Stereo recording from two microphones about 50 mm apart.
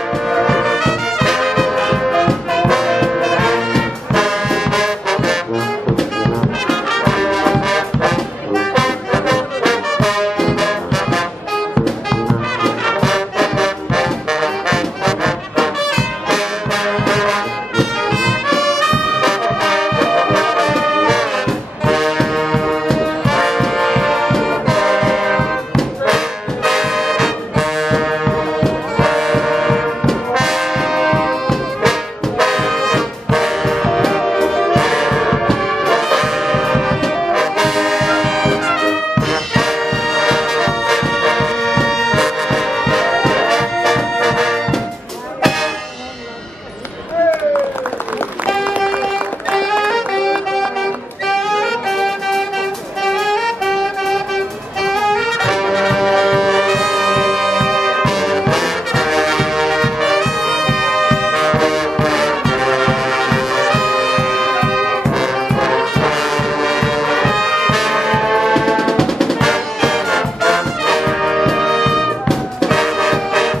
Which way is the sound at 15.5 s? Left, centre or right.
Centre.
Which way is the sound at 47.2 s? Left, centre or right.
Left.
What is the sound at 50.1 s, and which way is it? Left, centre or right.
Music, centre.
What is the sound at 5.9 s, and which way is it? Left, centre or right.
Music, centre.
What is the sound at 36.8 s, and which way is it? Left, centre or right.
Music, centre.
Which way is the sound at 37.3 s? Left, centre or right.
Centre.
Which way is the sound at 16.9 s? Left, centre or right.
Centre.